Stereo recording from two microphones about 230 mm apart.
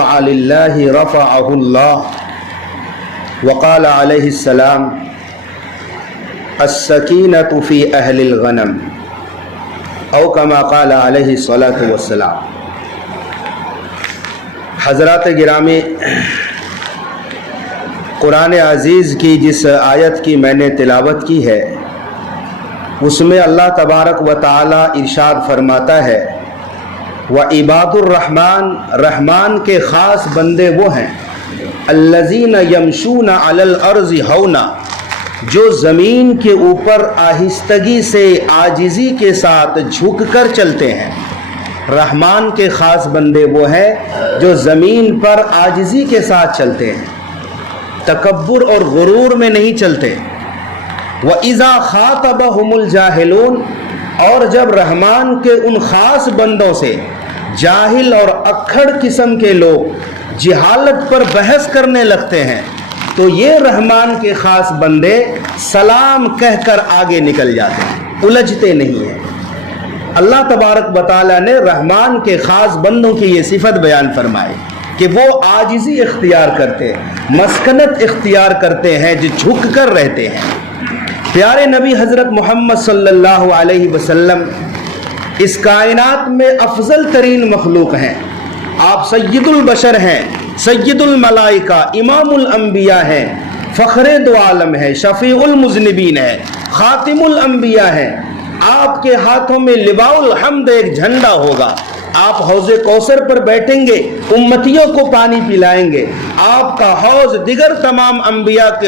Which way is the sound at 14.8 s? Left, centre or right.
Left.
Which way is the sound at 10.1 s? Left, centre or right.
Left.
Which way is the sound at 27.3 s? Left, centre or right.
Left.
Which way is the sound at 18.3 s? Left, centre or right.
Left.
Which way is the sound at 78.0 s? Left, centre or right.
Left.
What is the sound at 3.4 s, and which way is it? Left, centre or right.
A man's voice, left.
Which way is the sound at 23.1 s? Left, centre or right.
Left.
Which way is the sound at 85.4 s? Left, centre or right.
Left.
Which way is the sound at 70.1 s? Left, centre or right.
Left.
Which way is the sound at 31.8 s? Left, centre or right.
Left.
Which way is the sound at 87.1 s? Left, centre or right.
Left.